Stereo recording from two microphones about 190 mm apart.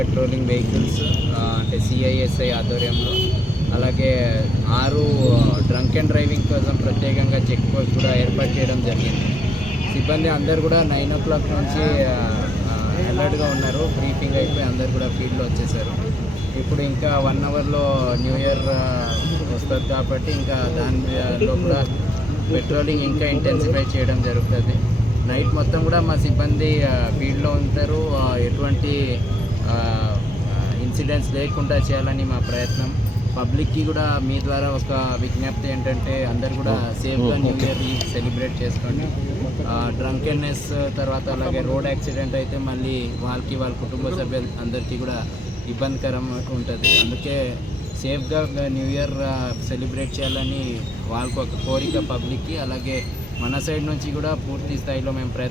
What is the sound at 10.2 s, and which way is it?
Speech, 20° right (ahead or behind).